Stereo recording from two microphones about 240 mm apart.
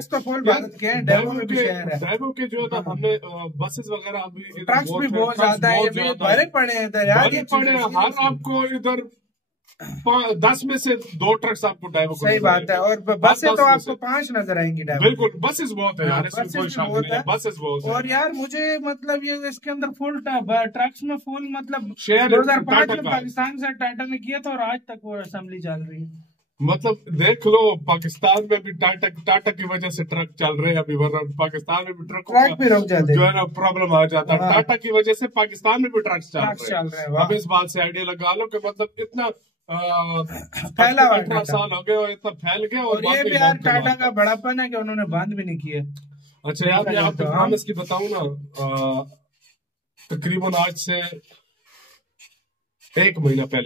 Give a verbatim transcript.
First of all बात क्या है, ड्राइवर में भी शहर है, ड्राइवर के जो है हमने बसेस वगैरह अभी ट्रक्स भी बहुत ज्यादा है, भरे पड़े हैं इधर यार, ये पड़े हैं हर आपको इधर दस में से दो ट्रक्स आपको ड्राइवर को, सही बात है, और बसें तो आपको पांच नजर आएंगी ड्राइवर, बिल्कुल बसेस बहुत है यार, बसेस बहुत है, बसेस बहुत है। और यार मुझे मतलब ये इसके अंदर फुल ट्रक्स में फुल मतलब दो हजार पांच में पाकिस्तान से टाटा ने किया था और आज तक वो असेंबली चल रही है। मतलब देख लो पाकिस्तान में भी टाटा टाटा की वजह से ट्रक चल रहे हैं अभी, वरना पाकिस्तान में भी ट्रक भी रुक जाते जो है ना प्रॉब्लम आ जाता है, टाटा की वजह से पाकिस्तान में भी ट्रक चल रहे हैं। अब इस बात से आइडिया लगा लो कि मतलब इतना फैला अठारह साल हो गए और इतना फैल गया, और ये भी यार टाटा का बड़ापन है कि उन्होंने बंद भी नहीं किया। अच्छा यार मैं आपको नाम इसकी बताऊं ना, तकरीबन आज से एक महीना पहले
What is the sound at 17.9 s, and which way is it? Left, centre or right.
Speech, centre.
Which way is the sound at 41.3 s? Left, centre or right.
Centre.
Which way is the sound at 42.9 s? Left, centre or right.
Centre.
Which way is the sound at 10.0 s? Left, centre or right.
Centre.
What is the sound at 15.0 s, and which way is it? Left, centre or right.
Speech, centre.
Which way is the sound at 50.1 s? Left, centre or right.
Right.